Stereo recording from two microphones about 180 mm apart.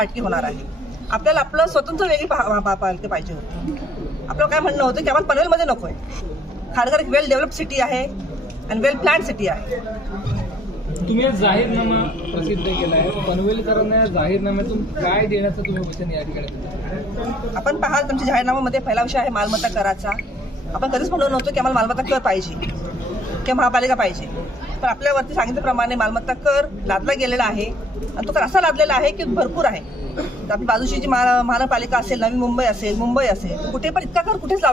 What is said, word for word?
Party होणार आहे. आपल्याला आपलं स्वतंत्र वेगळी पालखी पाहिजे होती. आपलं काय म्हणणं होतं की आपण पनवेलमध्ये नको आहे. खारघर एक वेल डेव्हलप सिटी आहे आणि वेल प्लॅन सिटी आहे. तुम्ही जाहीरनामा प्रसिद्ध केला आहे. पनवेलकरांना या जाहीरनाम्यातून काय देण्याचं तुम्ही वचन या ठिकाणी? आपण पाहाल तुमच्या जाहीरनाम्यामध्ये पहिला विषय आहे मालमत्ता कराचा. आपण कधीच म्हणलो नव्हतो की आम्हाला मालमत्ता कर पाहिजे किंवा महापालिका पाहिजे, पण आपल्यावरती सांगितल्याप्रमाणे मालमत्ता कर लादला गेलेला आहे आणि तो कर असा लादलेला आहे की भरपूर आहे. आपली बाजूची जी महानगरपालिका असेल, नवी मुंबई असेल, मुंबई असेल, कुठे पण इतका कर कुठेच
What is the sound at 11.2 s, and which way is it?
Speech, 70° left (ahead or behind).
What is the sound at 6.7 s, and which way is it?
Speech, centre (ahead or behind).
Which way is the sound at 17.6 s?
Centre (ahead or behind).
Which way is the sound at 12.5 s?
60° left (ahead or behind).